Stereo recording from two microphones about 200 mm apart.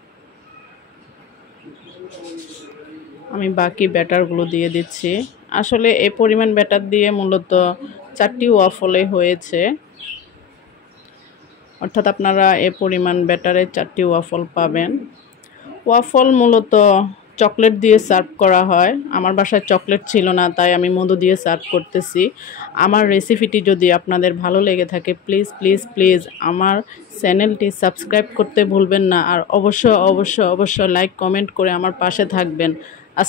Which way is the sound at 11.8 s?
40° left (ahead or behind).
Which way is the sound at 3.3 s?
40° left (ahead or behind).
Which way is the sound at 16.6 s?
35° left (ahead or behind).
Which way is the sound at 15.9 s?
40° left (ahead or behind).